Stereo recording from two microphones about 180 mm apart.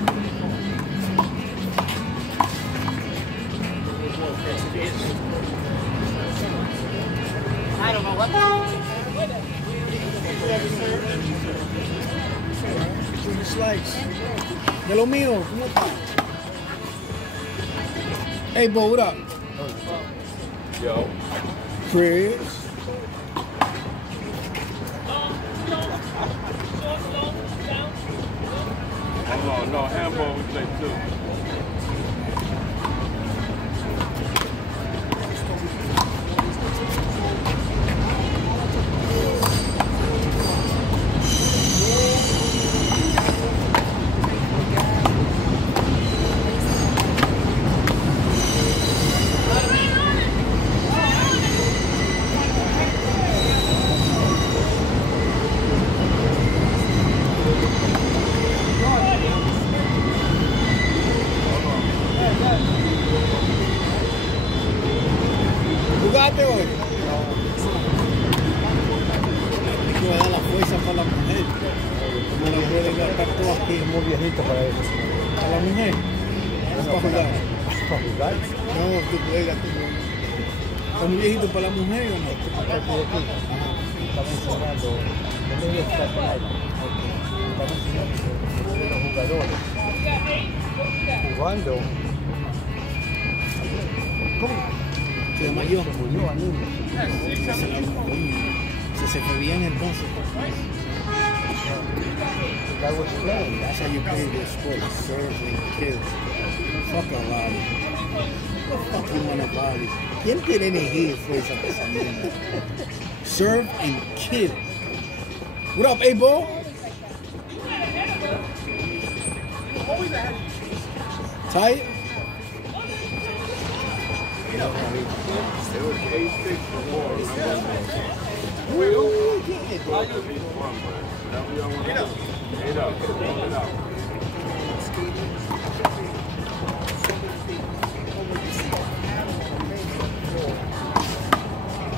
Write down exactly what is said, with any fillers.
I don't know what slice. De lo mío, ¿cómo está? Hey, Bo, what up? Yo. Chris. Oh, no, hamburger we play too. ¿Jugaste hoy? Hay que dar la fuerza para la mujer. No la pueden gastar todo aquí. Muy viejito para eso. ¿Para la mujer? No, para jugar. ¿Para jugar? No, tú juegas, tú juegas. ¿Estás muy viejito para la mujer o no? Estamos enseñando. No me voy a estar para ahí. Estamos enseñando a los jugadores. Jugando. ¿Cómo? Se llama yo. Se murió a niño. Se se fue bien entonces. That was playing. That's how you play the sport. Seriously, kids. Fuck a volley. What the fuck you want a volley? ¿Quién tiene energía fuerza para esa mierda? Serve and kill. What up, A-Bo? Tight?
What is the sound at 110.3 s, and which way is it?
Speech, 40° left (ahead or behind).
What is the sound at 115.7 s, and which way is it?
Speech, 40° left (ahead or behind).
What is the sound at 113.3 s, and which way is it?
Speech, 40° left (ahead or behind).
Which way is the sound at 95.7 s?
35° left (ahead or behind).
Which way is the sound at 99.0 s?
40° left (ahead or behind).